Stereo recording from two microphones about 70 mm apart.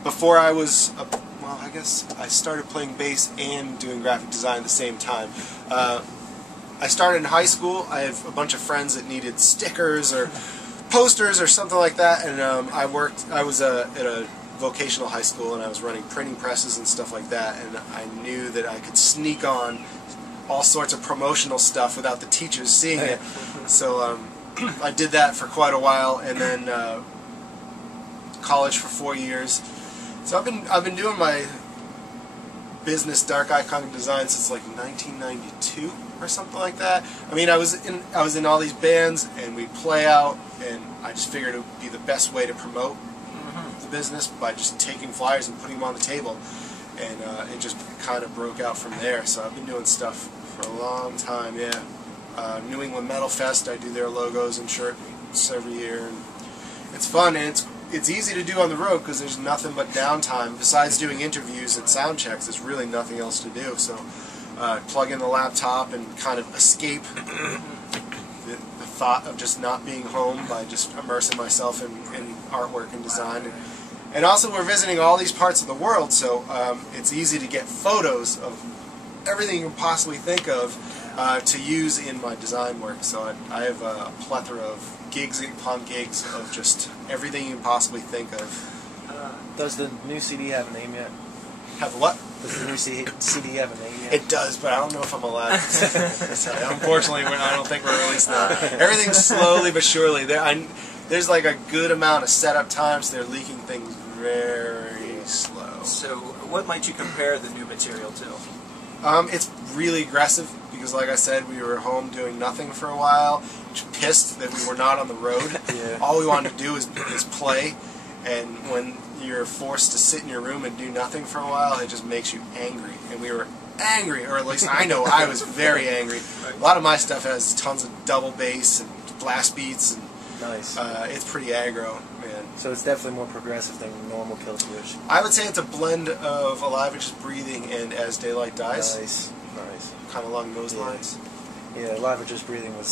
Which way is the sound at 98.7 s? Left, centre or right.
Centre.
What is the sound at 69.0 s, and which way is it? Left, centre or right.
Speech, centre.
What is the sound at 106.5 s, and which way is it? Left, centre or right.
Speech, left.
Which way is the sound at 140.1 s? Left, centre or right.
Centre.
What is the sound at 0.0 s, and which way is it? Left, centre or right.
Speech, centre.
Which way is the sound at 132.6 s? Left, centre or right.
Right.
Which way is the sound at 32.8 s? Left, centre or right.
Centre.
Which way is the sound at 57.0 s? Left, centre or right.
Centre.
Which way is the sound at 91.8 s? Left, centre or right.
Centre.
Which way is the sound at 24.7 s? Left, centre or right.
Centre.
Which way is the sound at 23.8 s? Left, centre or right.
Centre.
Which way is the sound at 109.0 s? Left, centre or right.
Centre.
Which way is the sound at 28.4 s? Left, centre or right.
Centre.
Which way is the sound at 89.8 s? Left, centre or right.
Right.